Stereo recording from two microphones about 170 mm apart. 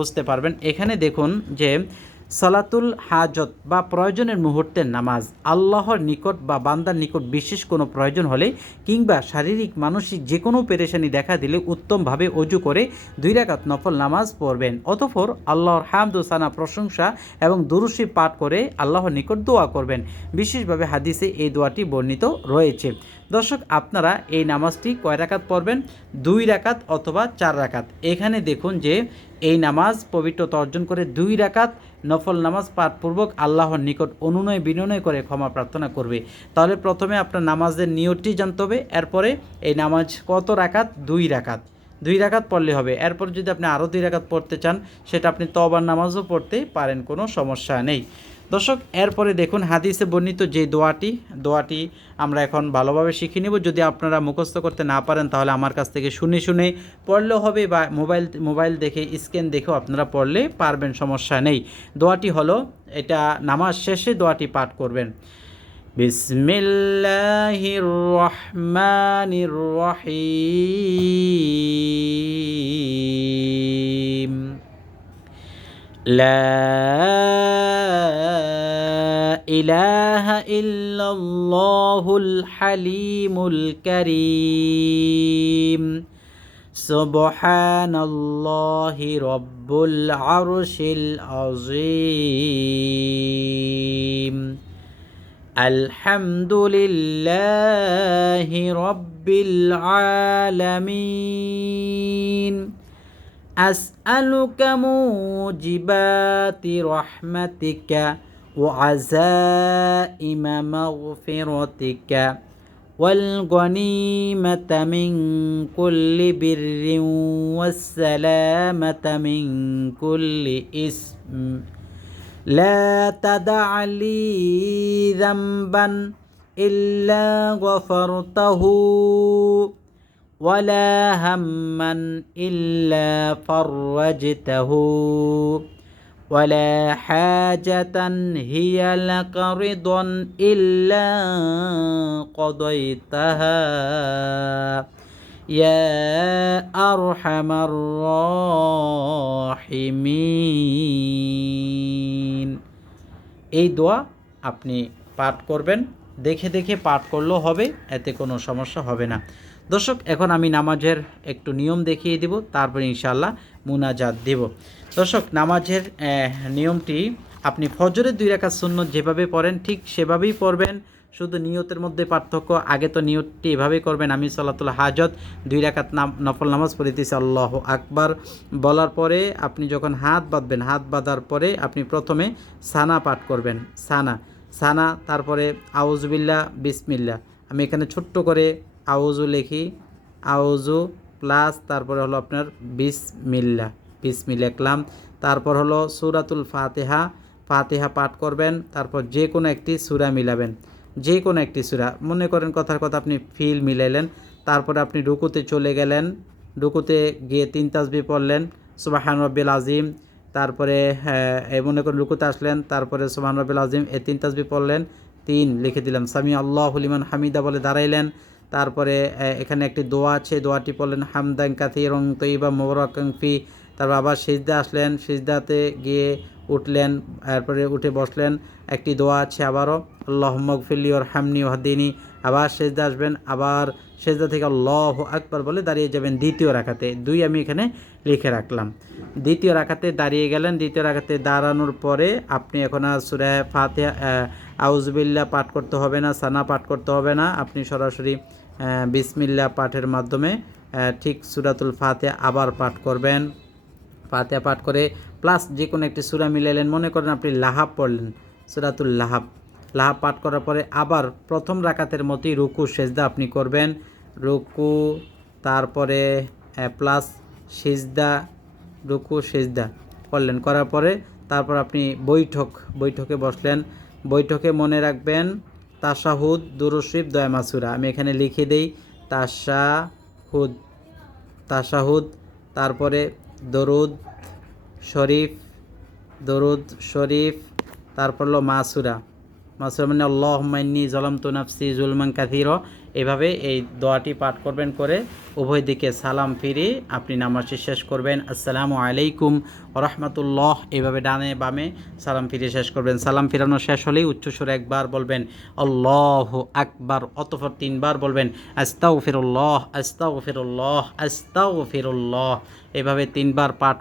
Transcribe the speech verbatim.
বুঝতে পারবেন। এখানে দেখুন যে সালাতুল হাজত বা প্রয়োজনের মুহূর্তের নামাজ, আল্লাহর নিকট বা বান্দার নিকট বিশেষ কোনো প্রয়োজন হলে কিংবা শারীরিক মানসিক যে কোনো পেরেশানি দেখা দিলে উত্তমভাবে অজু করে দুই রাকাত নফল নামাজ পড়বেন। অতঃপর আল্লাহর হামদ ও সানা প্রশংসা এবং দুরূদ শরীফ পাঠ করে আল্লাহর নিকট দোয়া করবেন। বিশেষভাবে হাদিসে এই দোয়াটি বর্ণিত রয়েছে। দর্শক, আপনারা এই নামাজটি কয় রাকাত পড়বেন? দুই রাকাত অথবা চার রাকাত। এখানে দেখুন যে এই নামাজ পবিত্রতা অর্জন করে দুই রাকাত নফল নামাজ পাঠপূর্বক আল্লাহর নিকট অনুনয় বিনয় করে ক্ষমা প্রার্থনা করবে। তাহলে প্রথমে আপনার নামাজের নিয়তটি জানতে হবে, এরপরে এই নামাজ কত রাকাত? দুই রাকাত। দুই রাকাত পড়লে হবে। এরপর যদি আপনি আরও দুই রাকাত পড়তে চান সেটা আপনি তওবার নামাজও পড়তে পারেন, কোনো সমস্যা নেই। দর্শক, এরপরে দেখুন হাদিসে বর্ণিত যে দোয়াটি দোয়াটি আমরা এখন ভালোভাবে শিখে নেব। যদি আপনারা মুখস্থ করতে না পারেন তাহলে আমার কাছ থেকে শুনে শুনে পড়লেও হবে, বা মোবাইল মোবাইল দেখে স্ক্যান দেখেও আপনারা পড়লে পারবেন, সমস্যা নেই। দোয়াটি হলো, এটা নামাজ শেষে দোয়াটি পাঠ করবেন। বিসমিল্লাহির রহমানির রহিম। লা ইলাহা ইল্লাল্লাহুল হালিমুল কারীম। সুবহানাল্লাহি রাব্বুল আরশিল আযীম। আলহামদুলিল্লাহি রাব্বিল আলামিন। আসআলুকা মুজিবাতি রাহমাতিকা ওয়া আযাইমা মাগফিরাতিকা ওয়াল গনিমাতা মিন কুল্লি বিররিন ওয়াস সালামাতা মিন কুল্লি ইসম লা তাদআলি যামবান ইল্লা গফারতাহু ওয়ালা হাম্মান ইল্লা ফাররাজতাহু ওয়ালা হাজাতান হিয়া লাকা রিদান ইল্লা কদাইতাহা ইয়া আরহামার রাহিমিন। এই দোয়া আপনি পাঠ করবেন, দেখে দেখে পাঠ করলেও হবে, এতে কোনো সমস্যা হবে না। দর্শক, এখন আমি নামাজের একটু নিয়ম দেখিয়ে দেব, তারপরে ইনশাআল্লাহ মুনাজাত দেব। দর্শক, নামাজের নিয়মটি আপনি ফজরের দুই রাকাত সুন্নত যেভাবে পড়েন ঠিক সেভাবেই পড়বেন, শুধু নিয়তের মধ্যে পার্থক্য। আগে তো নিয়তটি এভাবেই করবেন, আমি সালাতুল হাজত দুই রাকাত নফল নামাজ পড়িতেছি আল্লাহু আকবার বলার পরে আপনি যখন হাত বাঁধবেন, হাত বাঁধার পরে আপনি প্রথমে সানা পাঠ করবেন, সানা সানা তারপরে আউযুবিল্লাহ বিসমিল্লাহ। আমি এখানে ছোট্ট করে আউযু লিখি, আউযু প্লাস তারপরে হলো আপনার বিসমিল্লাহ, বিসমিল্লাহ লিখলাম। তারপর হলো সূরাতুল ফাতিহা, ফাতিহা পাঠ করবেন। তারপর যে কোনো একটি সূরা মিলাবেন, যে কোনো একটি সূরা, মনে করেন কথার কথা আপনি ফিল মিলাইলেন। তারপরে আপনি রুকুতে চলে গেলেন, রুকুতে গিয়ে তিন তাসবিহ পড়লেন, সুবহান রাব্বিল আযীম। তারপরে হ্যাঁ মনে করেন রুকুতে আসলেন, তারপরে সুবহান রাব্বিল আযীম এই তিন তাসবিহ পড়লেন, তিন লিখে দিলাম, সামি আল্লাহু লিমান হামিদা বলে দাঁড়াইলেন। তারপরে এখানে একটি দোয়া আছে, দোয়াটি পড়লেন হামদান কাসীরান তাইয়্যিবান মুবারাকান ফি। তারপর আবার সিজদা আসলেন, সিজদাতে গিয়ে উঠলেন, তারপরে উঠে বসলেন, একটি দোয়া আছে আবারও আল্লাহুম্মা গফিরলি ওয়ারহামনি ওয়াহদিনি। আবার সিজদা আসবেন, আবার সিজদা থেকে আল্লাহু আকবার বলে দাঁড়িয়ে যাবেন দ্বিতীয় রাকাতে। দুই আমি এখানে লিখে রাখলাম। দ্বিতীয় রাকাতে দাঁড়িয়ে গেলেন, দ্বিতীয় রাকাতে দাঁড়ানোর পরে আপনি এখন আর সূরা ফাতিহা আউযুবিল্লাহ পাঠ করতে হবে না, সানা পাঠ করতে হবে না, আপনি সরাসরি বিসমিল্লাহ পাঠের মাধ্যমে ঠিক সূরাতুল ফাতিহা আবার পাঠ করবেন। ফাতিহা পাঠ করে প্লাস যে কোনো একটি সূরা মিলাইলেন, মনে করেন আপনি লাহাব পড়লেন, সূরাতুল লাহাব, লাহাব পাঠ করার পরে আবার প্রথম রাকাতের মতোই রুকু সিজদা আপনি করবেন, রুকু তারপরে প্লাস সিজদা, রুকু সিজদা করলেন, করার পরে তারপর আপনি বৈঠক, বৈঠকে বসলেন। বৈঠকে মনে রাখবেন তাশাহুদ, দুরূদ শরীফ, দোয়া মাসুরা। আমি এখানে লিখে দেই তাশাহুদ, তাশাহুদ তারপরে দরুদ শরীফ, দরুদ শরীফ, তারপর হলো মাসুরা, মাসুরা মানে আল্লাহুম্মা ইন্নী যালামতু নাফসি যুলমান কাসীরা। এভাবে এই দোয়াটি পাঠ করবেন, করে উভয় দিকে সালাম ফিরে আপনি নামাজটি শেষ করবেন। আসসালামু আলাইকুম ওয়া রাহমাতুল্লাহ, এভাবে ডানে বামে সালাম ফিরে শেষ করবেন। সালাম ফিরানো শেষ হলেই উচ্চস্বরে একবার বলবেন আল্লাহু আকবার, অতঃপর তিনবার বলবেন আস্তাগফিরুল্লাহ আস্তাগফিরুল্লাহ আস্তাগফিরুল্লাহ। এভাবে তিনবার পাঠ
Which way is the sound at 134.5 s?
10° left (ahead or behind).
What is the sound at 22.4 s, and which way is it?
Speech, 15° left (ahead or behind).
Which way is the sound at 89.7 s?
15° left (ahead or behind).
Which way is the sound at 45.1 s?
Centre (ahead or behind).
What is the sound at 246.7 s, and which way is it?
Speech, 20° left (ahead or behind).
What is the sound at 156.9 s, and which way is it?
Speech, 5° left (ahead or behind).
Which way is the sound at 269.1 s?
20° left (ahead or behind).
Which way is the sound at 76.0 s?
5° left (ahead or behind).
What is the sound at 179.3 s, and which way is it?
Speech, 20° left (ahead or behind).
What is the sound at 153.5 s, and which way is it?
Speech, 5° left (ahead or behind).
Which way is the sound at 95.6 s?
10° left (ahead or behind).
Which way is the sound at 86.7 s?
10° left (ahead or behind).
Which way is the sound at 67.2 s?
Centre (ahead or behind).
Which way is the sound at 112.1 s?
10° left (ahead or behind).